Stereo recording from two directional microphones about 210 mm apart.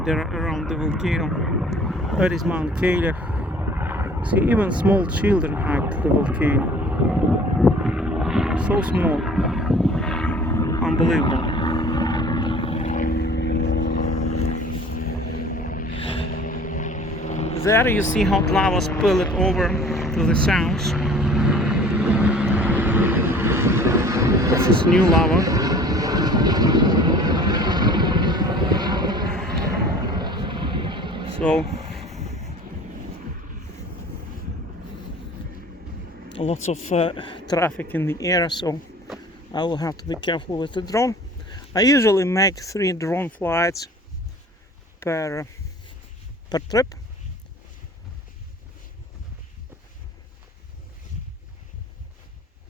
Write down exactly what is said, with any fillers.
around the volcano. That is Mount Kayler. See, even small children hiked the volcano. So small. Unbelievable. There you see hot lava spill it over to the south. This is new lava. So lots of uh, traffic in the area, so I will have to be careful with the drone. I usually make three drone flights per per trip.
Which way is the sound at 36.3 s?
25° left (ahead or behind).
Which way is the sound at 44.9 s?
15° left (ahead or behind).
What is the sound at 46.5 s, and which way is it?
Speech, 15° left (ahead or behind).